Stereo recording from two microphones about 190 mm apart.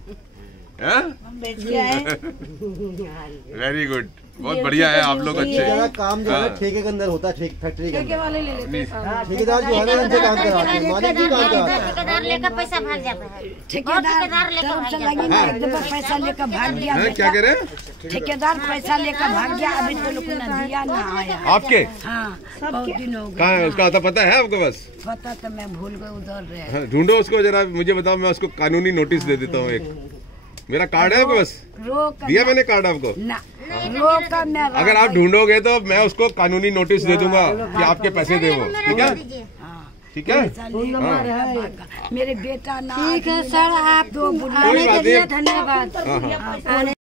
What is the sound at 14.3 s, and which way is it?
A woman's voice, 15° left (ahead or behind).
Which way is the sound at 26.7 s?
55° left (ahead or behind).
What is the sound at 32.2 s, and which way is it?
Speech, 55° left (ahead or behind).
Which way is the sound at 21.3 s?
40° left (ahead or behind).